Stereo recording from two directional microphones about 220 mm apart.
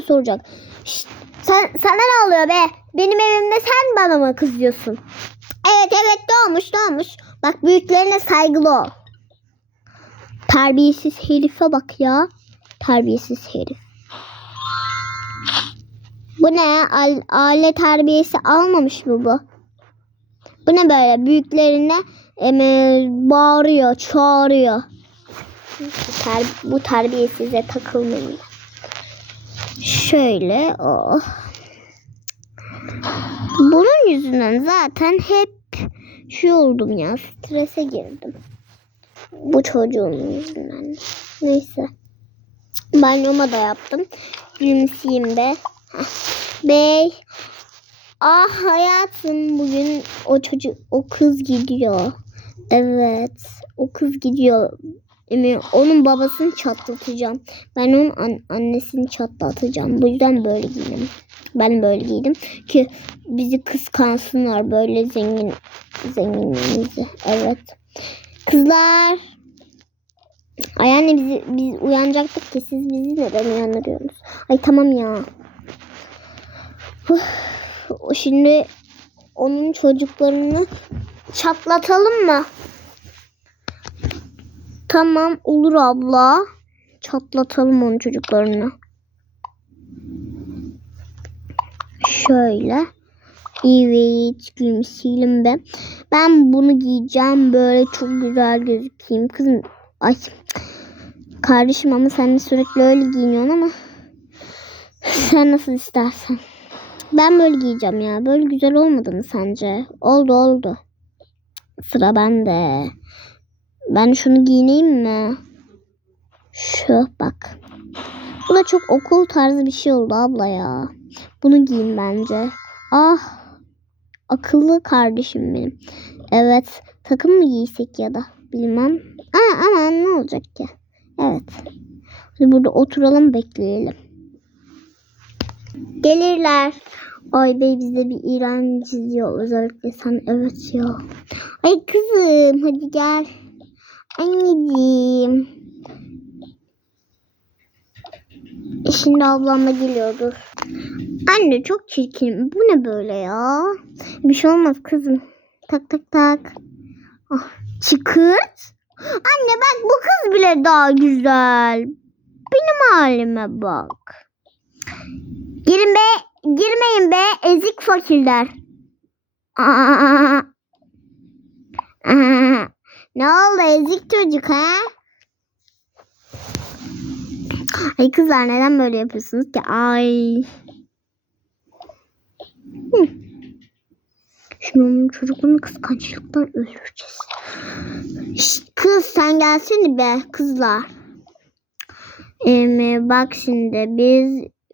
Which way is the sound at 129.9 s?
25° left (ahead or behind).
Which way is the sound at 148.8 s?
15° left (ahead or behind).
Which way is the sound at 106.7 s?
10° left (ahead or behind).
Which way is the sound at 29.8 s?
35° left (ahead or behind).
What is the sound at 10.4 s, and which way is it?
A child's voice, 15° left (ahead or behind).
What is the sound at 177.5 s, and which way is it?
A woman's voice, 20° left (ahead or behind).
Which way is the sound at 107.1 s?
20° left (ahead or behind).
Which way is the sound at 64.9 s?
25° left (ahead or behind).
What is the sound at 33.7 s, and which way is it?
A child's voice, 40° left (ahead or behind).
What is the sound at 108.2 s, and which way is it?
A woman's voice, 20° left (ahead or behind).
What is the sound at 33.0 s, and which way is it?
Music, 10° left (ahead or behind).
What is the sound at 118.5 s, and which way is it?
A woman's voice, 15° left (ahead or behind).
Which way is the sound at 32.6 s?
35° left (ahead or behind).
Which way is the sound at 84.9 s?
5° right (ahead or behind).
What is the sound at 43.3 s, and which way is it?
A child's voice, 25° left (ahead or behind).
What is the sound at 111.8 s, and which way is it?
A woman's voice, 25° left (ahead or behind).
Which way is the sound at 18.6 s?
30° left (ahead or behind).